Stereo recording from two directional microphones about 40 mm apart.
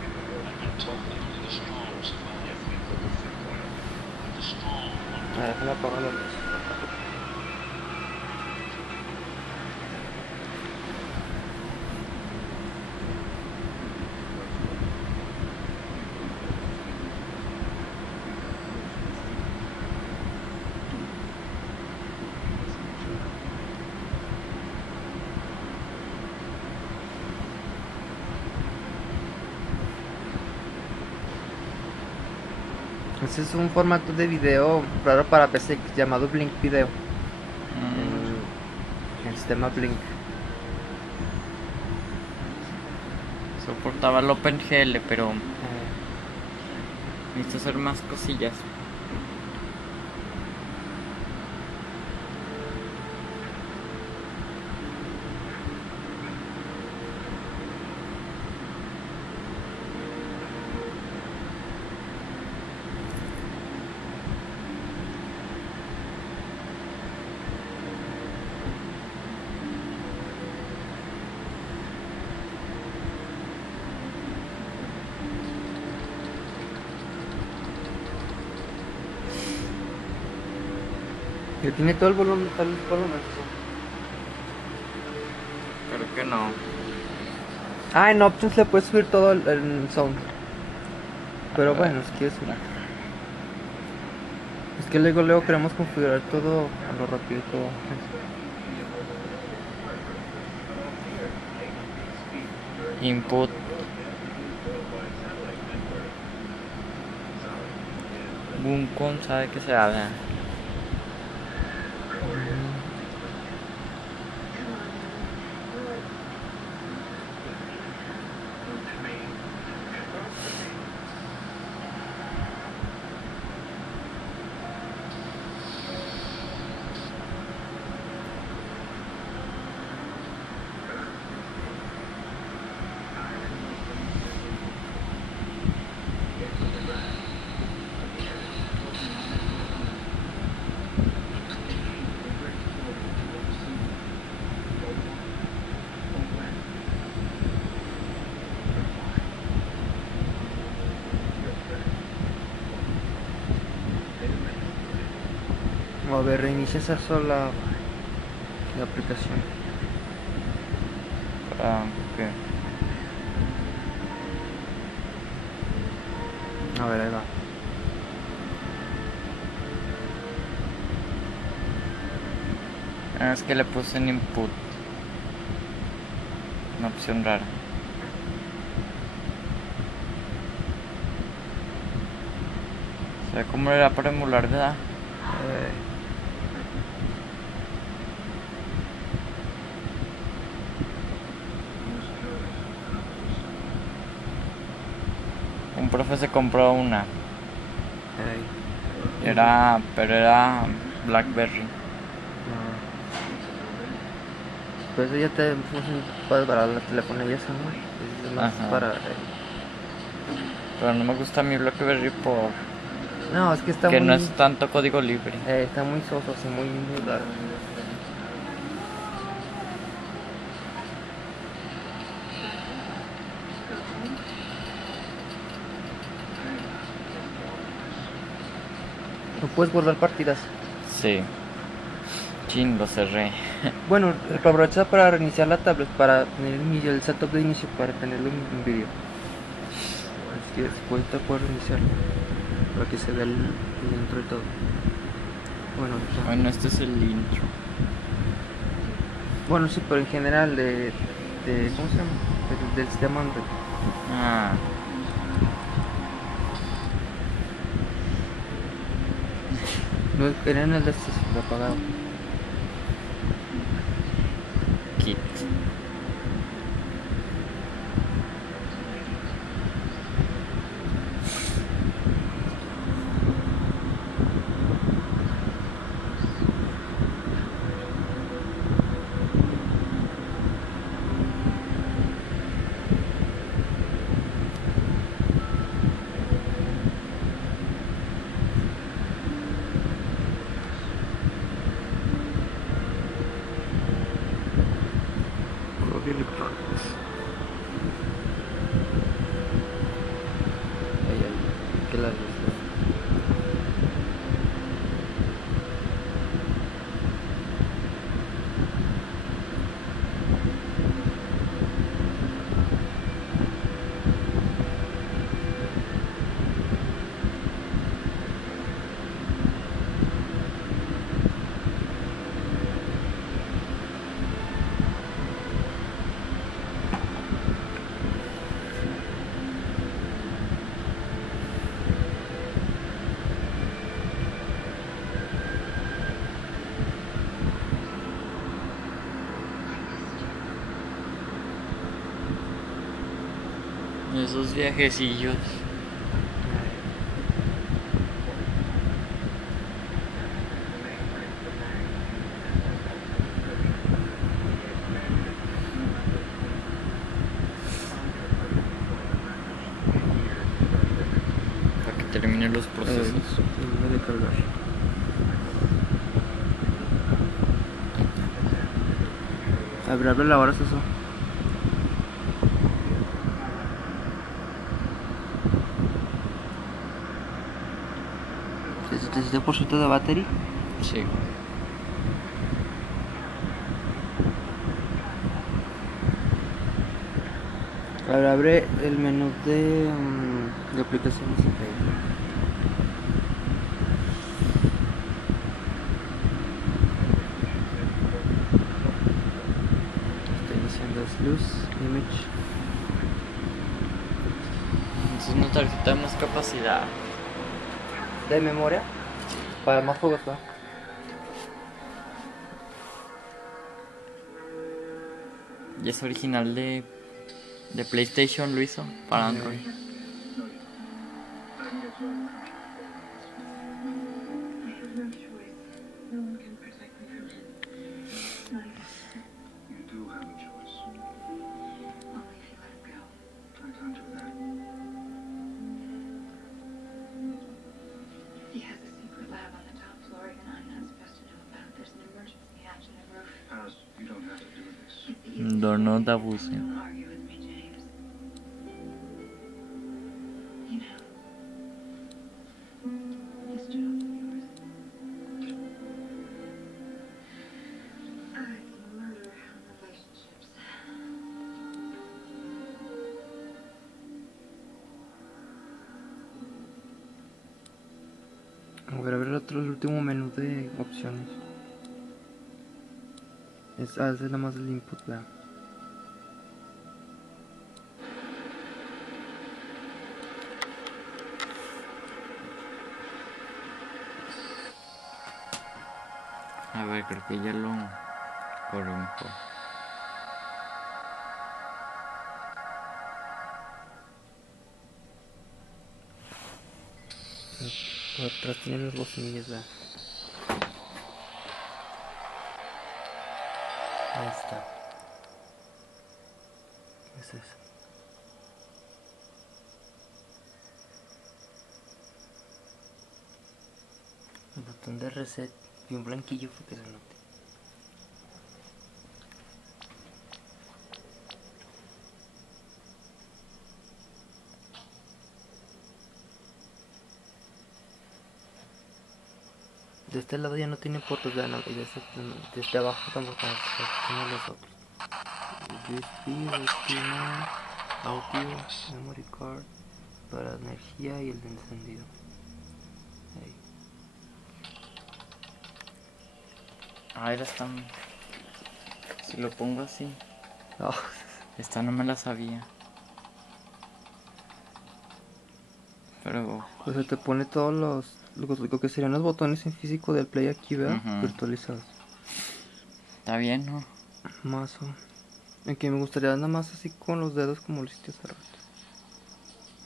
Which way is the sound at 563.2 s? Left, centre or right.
Left.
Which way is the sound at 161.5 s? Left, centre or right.
Right.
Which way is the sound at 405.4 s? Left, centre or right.
Centre.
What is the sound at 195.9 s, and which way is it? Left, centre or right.
Speech, right.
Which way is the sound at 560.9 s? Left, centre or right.
Left.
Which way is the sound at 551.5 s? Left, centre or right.
Left.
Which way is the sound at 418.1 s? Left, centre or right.
Right.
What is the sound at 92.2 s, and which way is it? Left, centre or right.
Speech, left.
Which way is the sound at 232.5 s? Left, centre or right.
Right.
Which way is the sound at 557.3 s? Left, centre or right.
Left.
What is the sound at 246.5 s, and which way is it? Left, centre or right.
Speech, right.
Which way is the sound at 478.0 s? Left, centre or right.
Centre.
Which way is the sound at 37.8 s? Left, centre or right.
Right.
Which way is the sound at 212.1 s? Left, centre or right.
Right.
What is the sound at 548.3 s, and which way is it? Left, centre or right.
Sewing machine, centre.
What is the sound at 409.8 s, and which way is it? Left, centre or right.
Speech, centre.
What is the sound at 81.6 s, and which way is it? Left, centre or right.
Speech, centre.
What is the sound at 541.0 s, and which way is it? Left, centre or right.
Speech, right.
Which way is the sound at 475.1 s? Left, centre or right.
Centre.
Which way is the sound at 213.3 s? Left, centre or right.
Centre.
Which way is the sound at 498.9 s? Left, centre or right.
Centre.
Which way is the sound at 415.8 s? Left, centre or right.
Right.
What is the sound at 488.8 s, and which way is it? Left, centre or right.
Speech, centre.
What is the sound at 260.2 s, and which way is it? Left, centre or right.
Speech, left.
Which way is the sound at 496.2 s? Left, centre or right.
Left.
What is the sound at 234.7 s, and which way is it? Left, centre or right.
Speech, left.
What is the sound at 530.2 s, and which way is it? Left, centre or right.
Speech, left.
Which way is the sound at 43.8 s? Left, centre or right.
Right.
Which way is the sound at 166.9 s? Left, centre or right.
Centre.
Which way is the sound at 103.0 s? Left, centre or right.
Right.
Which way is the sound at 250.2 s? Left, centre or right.
Centre.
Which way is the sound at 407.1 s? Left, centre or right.
Left.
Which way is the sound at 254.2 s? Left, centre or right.
Right.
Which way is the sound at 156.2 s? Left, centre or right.
Left.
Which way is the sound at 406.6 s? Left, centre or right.
Right.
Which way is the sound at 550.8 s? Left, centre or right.
Centre.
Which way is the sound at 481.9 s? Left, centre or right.
Centre.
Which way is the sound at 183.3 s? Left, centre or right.
Right.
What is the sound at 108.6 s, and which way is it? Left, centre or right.
Speech, right.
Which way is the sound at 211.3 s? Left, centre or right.
Right.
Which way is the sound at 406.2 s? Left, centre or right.
Right.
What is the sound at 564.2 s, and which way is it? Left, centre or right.
Cricket, centre.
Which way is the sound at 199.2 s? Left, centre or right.
Right.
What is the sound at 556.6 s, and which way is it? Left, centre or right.
Speech, centre.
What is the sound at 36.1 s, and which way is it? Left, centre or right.
Speech, centre.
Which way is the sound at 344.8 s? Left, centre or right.
Centre.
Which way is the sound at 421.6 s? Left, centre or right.
Centre.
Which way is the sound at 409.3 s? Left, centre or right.
Left.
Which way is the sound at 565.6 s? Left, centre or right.
Centre.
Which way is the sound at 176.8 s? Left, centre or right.
Right.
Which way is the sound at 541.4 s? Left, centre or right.
Right.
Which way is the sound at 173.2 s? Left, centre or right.
Right.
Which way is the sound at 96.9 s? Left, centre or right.
Left.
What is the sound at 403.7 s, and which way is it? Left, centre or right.
Vehicle, right.